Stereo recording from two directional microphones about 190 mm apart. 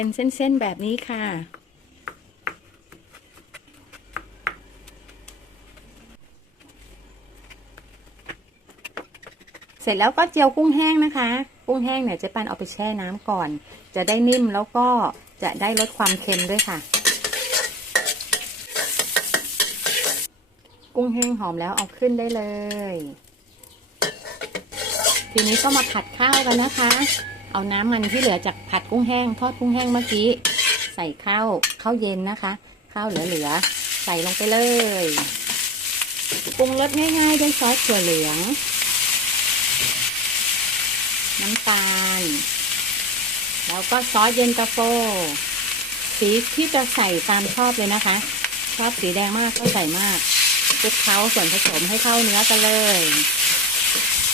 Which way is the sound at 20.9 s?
10° right (ahead or behind).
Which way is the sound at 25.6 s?
25° right (ahead or behind).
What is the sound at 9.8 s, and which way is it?
Speech, 15° right (ahead or behind).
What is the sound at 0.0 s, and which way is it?
Speech, 35° left (ahead or behind).